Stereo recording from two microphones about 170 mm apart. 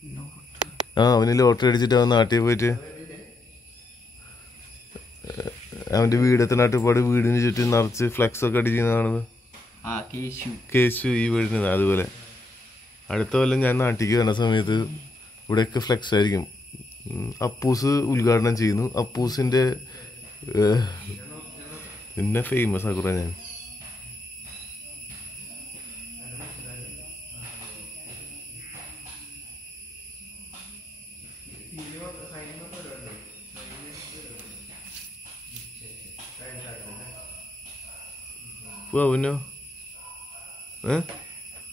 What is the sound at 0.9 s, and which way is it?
Speech, 25° left (ahead or behind).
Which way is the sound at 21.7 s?
10° left (ahead or behind).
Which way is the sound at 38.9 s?
5° left (ahead or behind).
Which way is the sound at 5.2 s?
20° left (ahead or behind).